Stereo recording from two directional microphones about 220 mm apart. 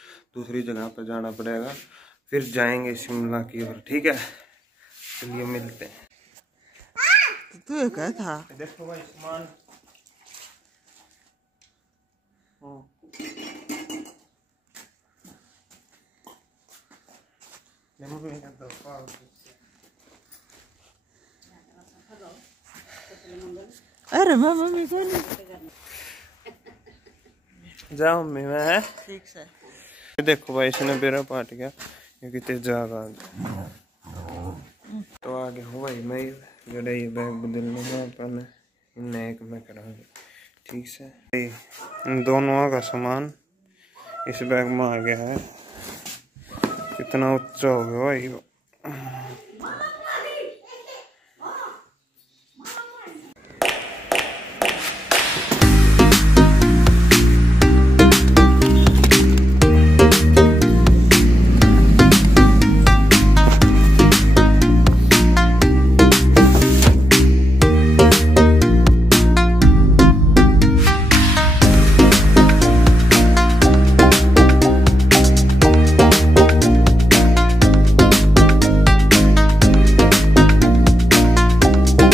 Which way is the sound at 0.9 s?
5° right (ahead or behind).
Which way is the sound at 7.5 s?
Centre (ahead or behind).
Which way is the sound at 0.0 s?
5° right (ahead or behind).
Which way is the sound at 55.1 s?
Centre (ahead or behind).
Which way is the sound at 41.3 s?
15° right (ahead or behind).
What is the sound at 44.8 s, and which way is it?
Speech, 35° right (ahead or behind).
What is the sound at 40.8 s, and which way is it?
Speech, centre (ahead or behind).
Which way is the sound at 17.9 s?
5° right (ahead or behind).